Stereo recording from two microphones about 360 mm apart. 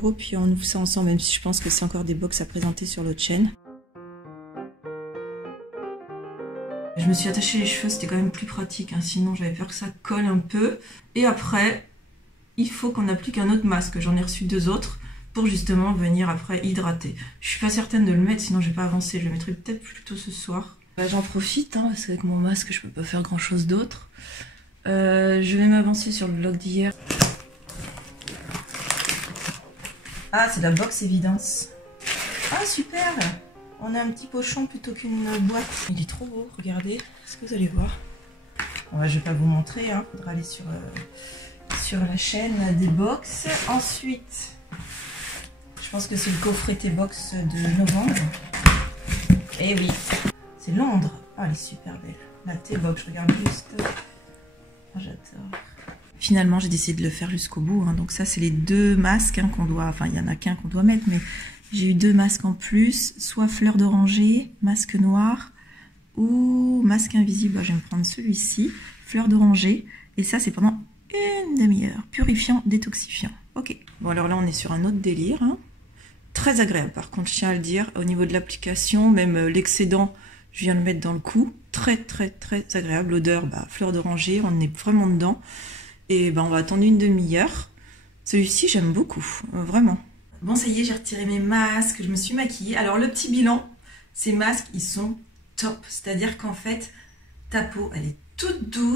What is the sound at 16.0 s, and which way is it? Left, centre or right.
Speech, centre.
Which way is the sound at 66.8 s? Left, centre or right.
Centre.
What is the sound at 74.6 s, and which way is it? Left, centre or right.
Speech, right.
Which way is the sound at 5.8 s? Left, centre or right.
Centre.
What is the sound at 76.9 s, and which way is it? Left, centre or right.
Speech, right.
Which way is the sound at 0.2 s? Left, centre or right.
Centre.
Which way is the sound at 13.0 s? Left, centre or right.
Centre.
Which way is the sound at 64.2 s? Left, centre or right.
Right.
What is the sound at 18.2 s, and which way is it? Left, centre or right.
Speech, centre.